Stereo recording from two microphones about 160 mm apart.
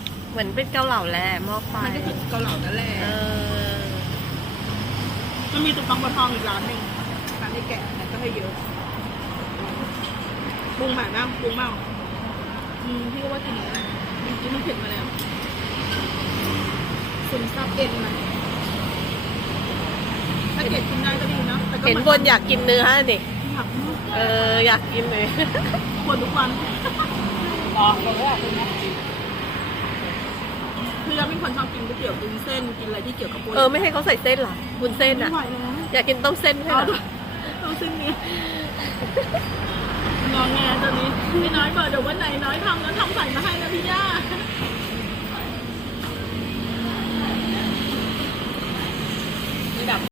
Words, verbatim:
เหมือนเป็นเกาเหลาแหละหม้อไฟมันก็คือเกาเหลานั่นแหละมันมีตุ๊กปังปลาทองอีกร้านหนึ่งร้านที่แกะแต่ก็ให้เยอะปรุงใหม่บ้างปรุงเมาอืมพี่ก็ว่ากินนะกินมันเผ็ดมาแล้วซึมซับเอ็นมาถ้าเกะกินได้ก็ดีเนาะเห็นบนอยากกินเนื้อดิเอออยากกินเลยคนทุกวันอ๋อคนก็อยากกินนะคือเราเป็นคนชอบกินก๋วยเตี๋ยววุ้นเส้นกินอะไรที่เกี่ยวกับวุ้นเออไม่ให้เขาใส่เส้นหรอวุ้นเส้นอ่ะอยากกินต้มเส้นใช่ไหมต้มเส้นนี้งอแงตอนนี้พี่น้อยบอกเดี๋ยววันไหนน้อยทำแล้วทำใส่มาให้นะพี่ย่า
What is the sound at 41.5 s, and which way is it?
Speech, 5° left (ahead or behind).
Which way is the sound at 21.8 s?
25° left (ahead or behind).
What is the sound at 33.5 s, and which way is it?
Speech, 20° left (ahead or behind).